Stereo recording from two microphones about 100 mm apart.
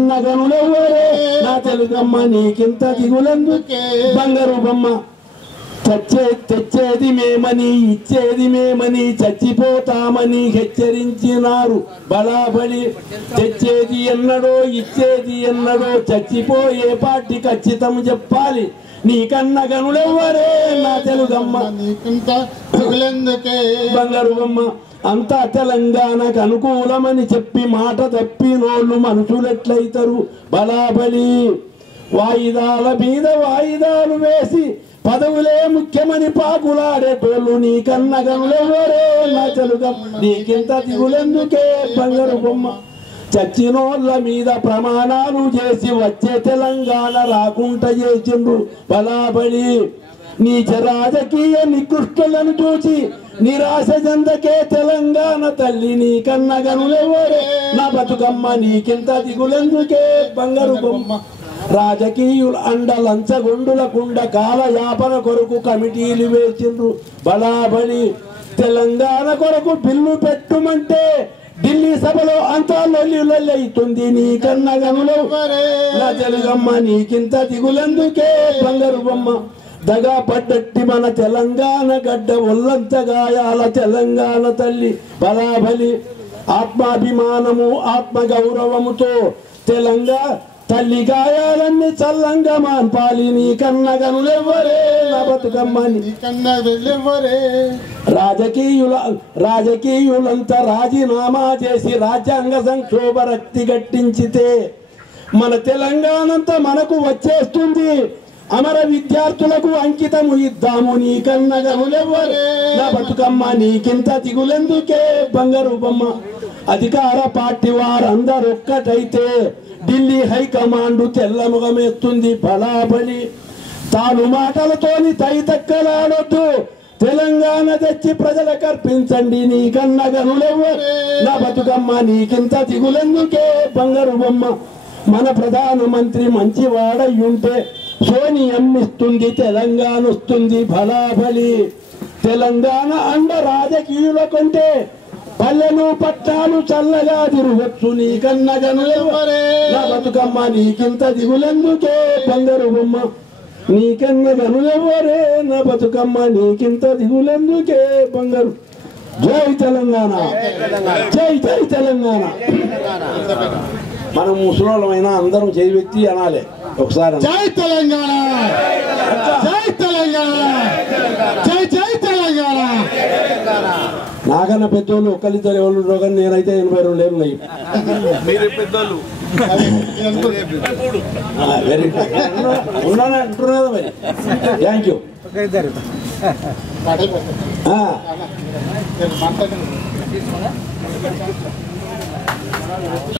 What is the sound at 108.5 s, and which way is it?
A man's voice, 45° left (ahead or behind).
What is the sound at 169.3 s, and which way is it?
Speech, 50° left (ahead or behind).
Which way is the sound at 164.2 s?
45° left (ahead or behind).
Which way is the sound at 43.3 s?
45° left (ahead or behind).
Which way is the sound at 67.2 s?
45° left (ahead or behind).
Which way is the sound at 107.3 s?
45° left (ahead or behind).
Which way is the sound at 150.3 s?
45° left (ahead or behind).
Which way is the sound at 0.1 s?
50° left (ahead or behind).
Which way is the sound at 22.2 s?
45° left (ahead or behind).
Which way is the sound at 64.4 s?
45° left (ahead or behind).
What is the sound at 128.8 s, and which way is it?
A man's voice, 45° left (ahead or behind).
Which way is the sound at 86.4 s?
45° left (ahead or behind).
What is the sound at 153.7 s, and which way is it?
Speech, 45° left (ahead or behind).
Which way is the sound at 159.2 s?
45° left (ahead or behind).